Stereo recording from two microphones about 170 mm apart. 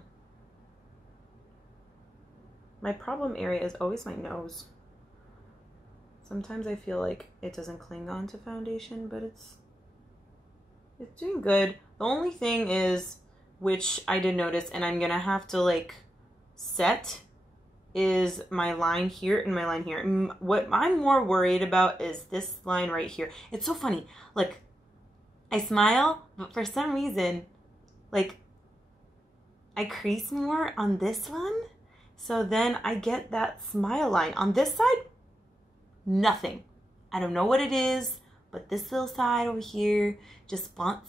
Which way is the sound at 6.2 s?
5° left (ahead or behind).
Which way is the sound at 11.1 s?
5° left (ahead or behind).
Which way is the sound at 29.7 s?
Centre (ahead or behind).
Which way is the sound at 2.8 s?
5° left (ahead or behind).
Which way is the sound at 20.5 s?
Centre (ahead or behind).